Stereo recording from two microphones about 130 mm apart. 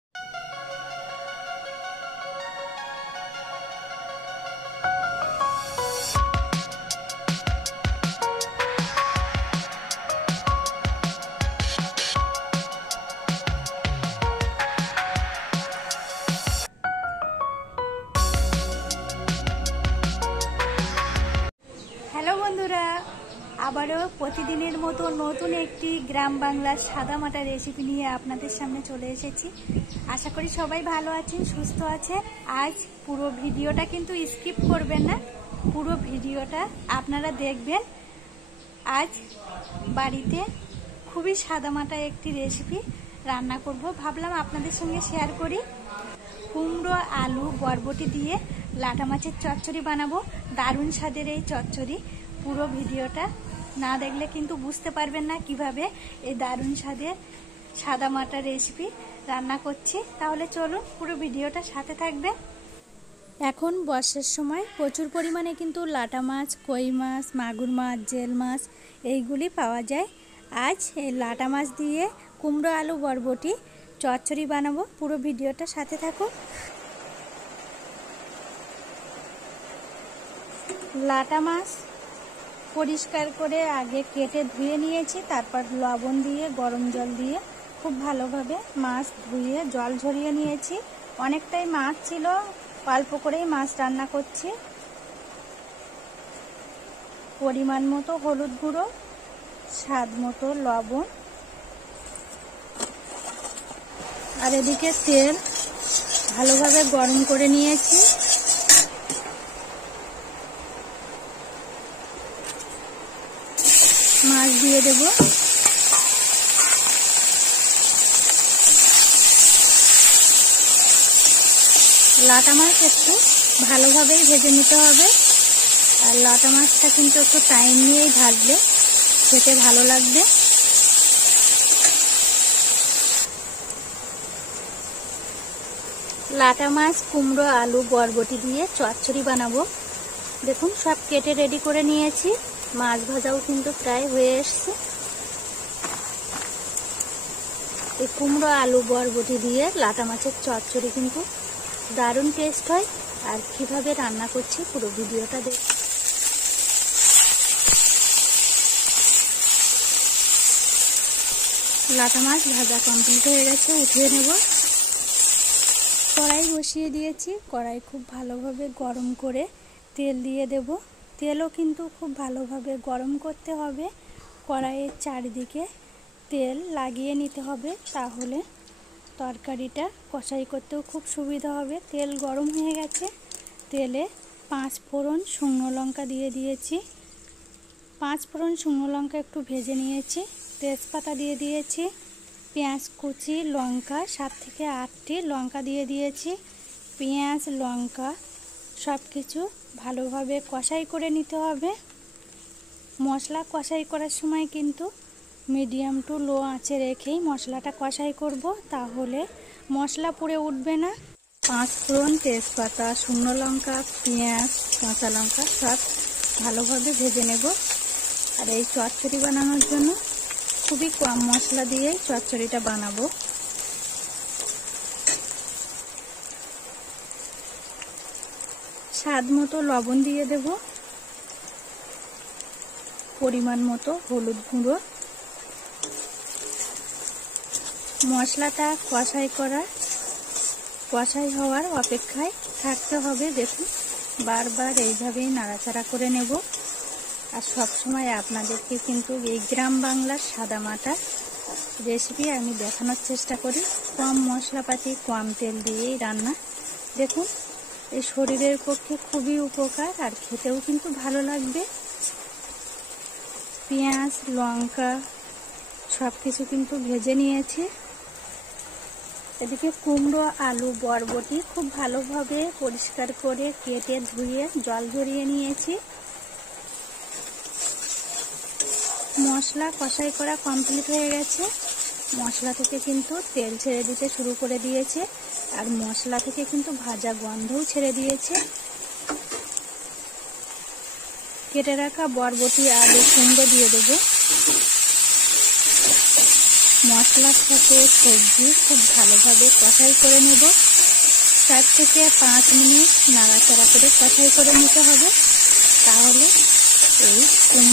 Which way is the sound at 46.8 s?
10° left (ahead or behind).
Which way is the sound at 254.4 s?
Centre (ahead or behind).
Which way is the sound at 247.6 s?
5° left (ahead or behind).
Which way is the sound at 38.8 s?
10° left (ahead or behind).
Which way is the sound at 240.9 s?
Centre (ahead or behind).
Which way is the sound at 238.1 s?
Centre (ahead or behind).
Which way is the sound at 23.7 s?
20° left (ahead or behind).